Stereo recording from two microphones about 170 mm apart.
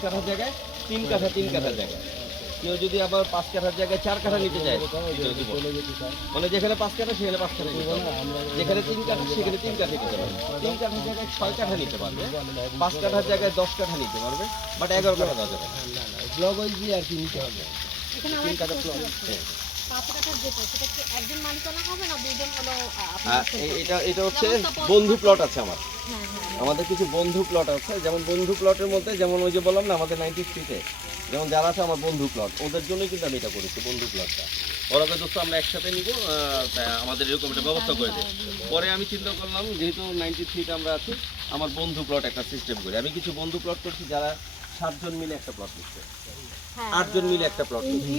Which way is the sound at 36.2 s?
Centre (ahead or behind).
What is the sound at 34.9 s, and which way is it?
Speech, 15° right (ahead or behind).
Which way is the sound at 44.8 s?
Centre (ahead or behind).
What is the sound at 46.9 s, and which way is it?
Speech, 15° left (ahead or behind).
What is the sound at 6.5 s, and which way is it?
Speech, 20° left (ahead or behind).